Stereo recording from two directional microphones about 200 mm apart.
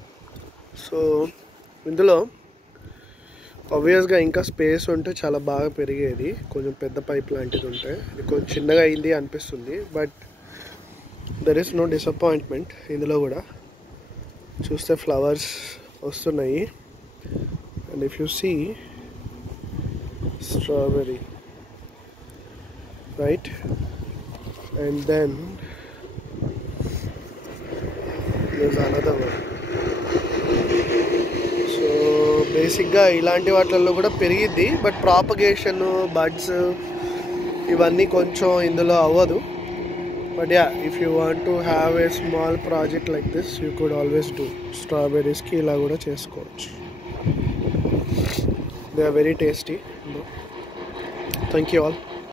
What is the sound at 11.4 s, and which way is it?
Speech, 5° right (ahead or behind).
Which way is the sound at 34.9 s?
Centre (ahead or behind).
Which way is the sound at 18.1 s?
5° right (ahead or behind).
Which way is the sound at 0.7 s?
Centre (ahead or behind).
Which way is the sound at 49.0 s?
5° left (ahead or behind).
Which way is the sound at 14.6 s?
Centre (ahead or behind).